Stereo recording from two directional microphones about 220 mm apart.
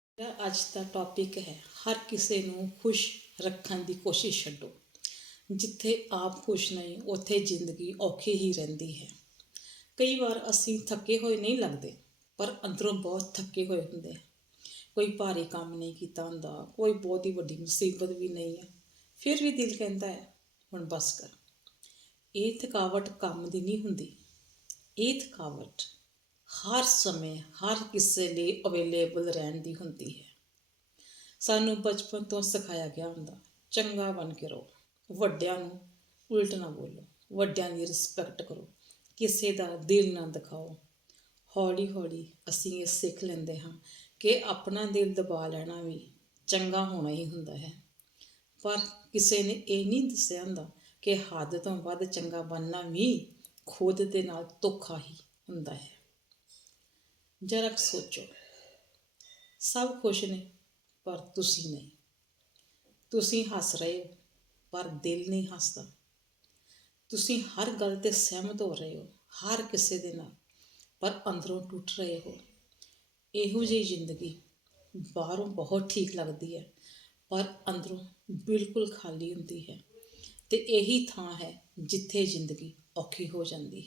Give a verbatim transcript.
ਅੱਜ ਦਾ ਟੌਪਿਕ ਹੈ ਹਰ ਕਿਸੇ ਨੂੰ ਖੁਸ਼ ਰੱਖਣ ਦੀ ਕੋਸ਼ਿਸ਼ ਛੱਡੋ। ਜਿੱਥੇ ਆਪ ਖੁਸ਼ ਨਹੀਂ ਉੱਥੇ ਜ਼ਿੰਦਗੀ ਔਖੀ ਹੀ ਰਹਿੰਦੀ ਹੈ। ਕਈ ਵਾਰ ਅਸੀਂ ਥੱਕੇ ਹੋਏ ਨਹੀਂ ਲੱਗਦੇ, ਪਰ ਅੰਦਰੋਂ ਬਹੁਤ ਥੱਕੇ ਹੋਏ ਹੁੰਦੇ। ਕੋਈ ਭਾਰੀ ਕੰਮ ਨਹੀਂ ਕੀਤਾ ਹੁੰਦਾ, ਕੋਈ ਬਹੁਤ ਹੀ ਵੱਡੀ ਮੁਸੀਬਤ ਵੀ ਨਹੀਂ ਹੈ, ਫਿਰ ਵੀ ਦਿਲ ਕਹਿੰਦਾ ਹੈ ਹੁਣ ਬਸ ਕਰ। ਇਹ ਥਕਾਵਟ ਕੰਮ ਦੀ ਨਹੀਂ ਹੁੰਦੀ, ਇਹ ਥਕਾਵਟ ਹਰ ਸਮੇਂ ਹਰ ਕਿਸੇ ਲਈ ਅਵੇਲੇਬਲ ਰਹਿਣ ਦੀ ਹੁੰਦੀ ਹੈ। ਸਾਨੂੰ ਬਚਪਨ ਤੋਂ ਸਿਖਾਇਆ ਗਿਆ ਹੁੰਦਾ ਚੰਗਾ ਬਣ ਕੇ ਰਹੋ, ਵੱਡਿਆਂ ਨੂੰ ਉਲਟ ਨਾ ਬੋਲੋ, ਵੱਡਿਆਂ ਦੀ ਰਿਸਪੈਕਟ ਕਰੋ, ਕਿਸੇ ਦਾ ਦਿਲ ਨਾ ਦਿਖਾਓ। ਹੌਲੀ ਹੌਲੀ ਅਸੀਂ ਇਹ ਸਿੱਖ ਲੈਂਦੇ ਹਾਂ ਕਿ ਆਪਣਾ ਦਿਲ ਦਬਾ ਲੈਣਾ ਵੀ ਚੰਗਾ ਹੋਣਾ ਹੀ ਹੁੰਦਾ ਹੈ। ਪਰ ਕਿਸੇ ਨੇ ਇਹ ਨਹੀਂ ਦੱਸਿਆ ਹੁੰਦਾ ਕਿ ਹੱਦ ਤੋਂ ਵੱਧ ਚੰਗਾ ਬਣਨਾ ਵੀ ਖੁਦ ਦੇ ਨਾਲ ਧੋਖਾ ਹੀ ਹੁੰਦਾ ਹੈ। ਜਰਾ ਸੋਚੋ, ਸਭ ਖੁਸ਼ ਨੇ ਪਰ ਤੁਸੀਂ ਨਹੀਂ। ਤੁਸੀਂ ਹੱਸ ਰਹੇ ਹੋ ਪਰ ਦਿਲ ਨਹੀਂ ਹੱਸਦਾ। ਤੁਸੀਂ ਹਰ ਗੱਲ 'ਤੇ ਸਹਿਮਤ ਹੋ ਰਹੇ ਹੋ ਹਰ ਕਿਸੇ ਦੇ ਨਾਲ, ਪਰ ਅੰਦਰੋਂ ਟੁੱਟ ਰਹੇ ਹੋ। ਇਹੋ ਜਿਹੀ ਜ਼ਿੰਦਗੀ ਬਾਹਰੋਂ ਬਹੁਤ ਠੀਕ ਲੱਗਦੀ ਹੈ, ਪਰ ਅੰਦਰੋਂ ਬਿਲਕੁਲ ਖਾਲੀ ਹੁੰਦੀ ਹੈ। ਅਤੇ ਇਹੀ ਥਾਂ ਹੈ ਜਿੱਥੇ ਜ਼ਿੰਦਗੀ ਔਖੀ ਹੋ ਜਾਂਦੀ ਹੈ।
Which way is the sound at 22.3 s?
25° right (ahead or behind).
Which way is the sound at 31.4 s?
25° right (ahead or behind).